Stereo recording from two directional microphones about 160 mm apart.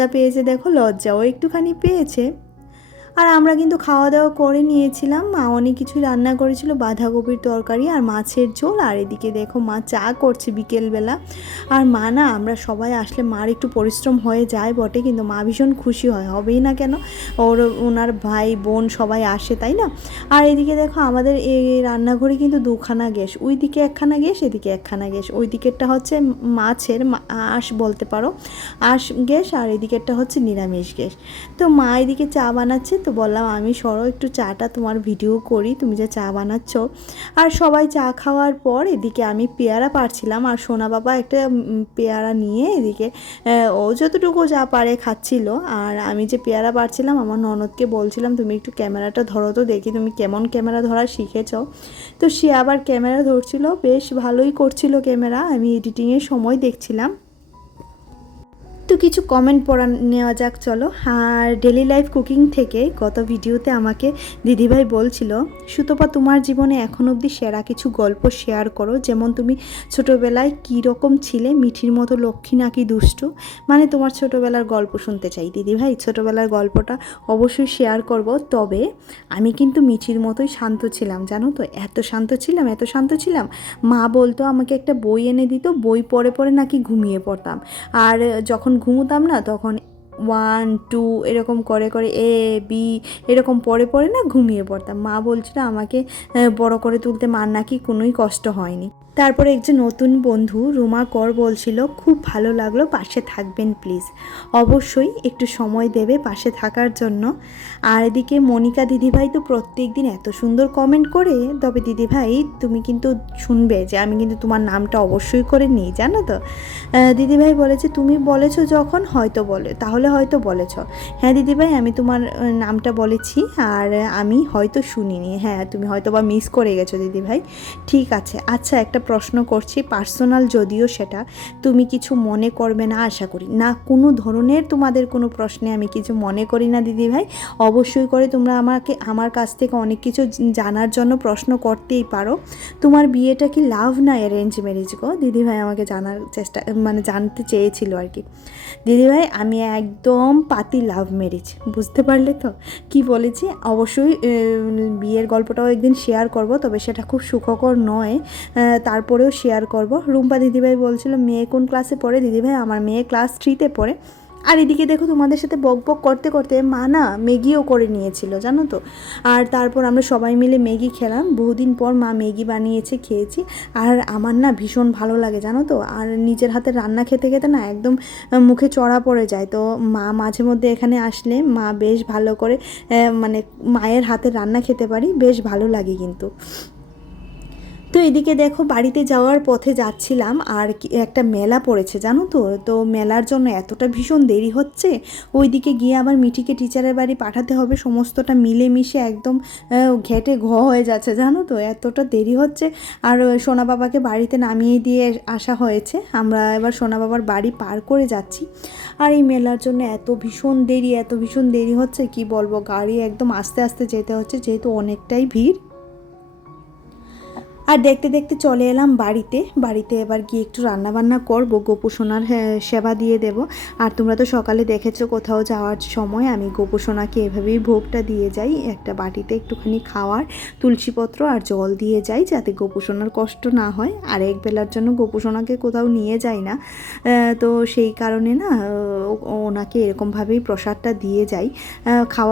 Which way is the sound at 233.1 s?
35° left (ahead or behind).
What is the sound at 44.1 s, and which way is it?
A woman's voice, 45° left (ahead or behind).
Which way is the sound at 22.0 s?
40° left (ahead or behind).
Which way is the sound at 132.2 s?
35° left (ahead or behind).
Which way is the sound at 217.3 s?
35° left (ahead or behind).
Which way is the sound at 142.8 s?
25° left (ahead or behind).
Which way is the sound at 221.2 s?
20° left (ahead or behind).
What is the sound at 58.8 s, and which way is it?
A woman's voice, 30° left (ahead or behind).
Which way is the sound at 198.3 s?
40° left (ahead or behind).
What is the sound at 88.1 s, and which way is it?
A woman's voice, 25° left (ahead or behind).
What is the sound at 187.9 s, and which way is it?
Speech, 30° left (ahead or behind).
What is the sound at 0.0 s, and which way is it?
A woman's voice, 45° left (ahead or behind).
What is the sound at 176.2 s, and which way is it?
Speech, 30° left (ahead or behind).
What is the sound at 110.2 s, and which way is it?
A woman's voice, 45° left (ahead or behind).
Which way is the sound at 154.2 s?
30° left (ahead or behind).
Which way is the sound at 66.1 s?
35° left (ahead or behind).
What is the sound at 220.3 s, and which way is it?
A woman's voice, 35° left (ahead or behind).